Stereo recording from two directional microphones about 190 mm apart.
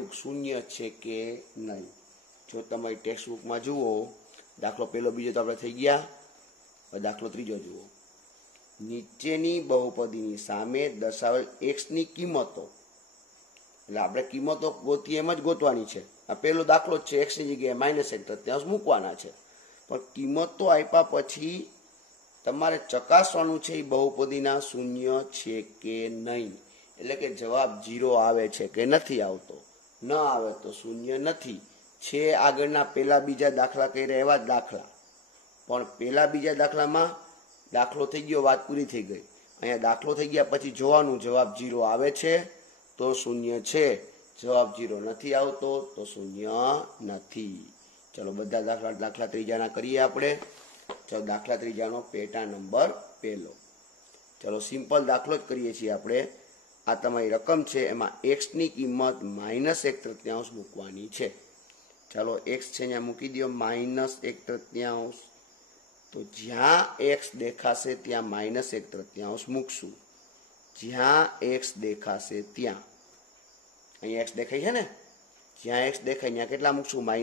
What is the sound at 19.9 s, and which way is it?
Speech, 40° left (ahead or behind).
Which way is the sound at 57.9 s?
45° left (ahead or behind).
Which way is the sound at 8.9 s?
40° left (ahead or behind).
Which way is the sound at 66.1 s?
50° left (ahead or behind).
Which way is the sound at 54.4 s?
40° left (ahead or behind).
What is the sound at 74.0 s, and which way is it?
Speech, 40° left (ahead or behind).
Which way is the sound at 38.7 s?
40° left (ahead or behind).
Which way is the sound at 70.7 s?
45° left (ahead or behind).